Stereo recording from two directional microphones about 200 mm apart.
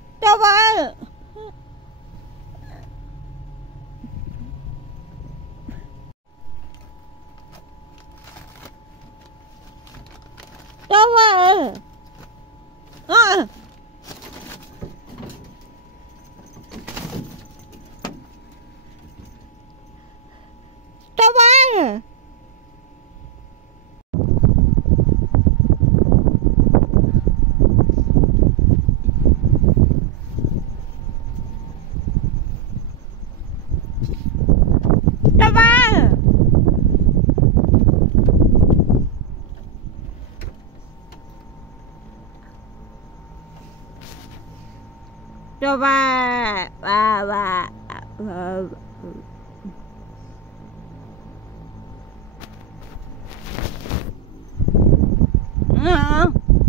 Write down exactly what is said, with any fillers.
Double. Double. Ah. Double. Coba, coba, coba.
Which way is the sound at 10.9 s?
25° right (ahead or behind).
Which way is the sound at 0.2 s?
15° right (ahead or behind).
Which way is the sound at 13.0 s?
20° right (ahead or behind).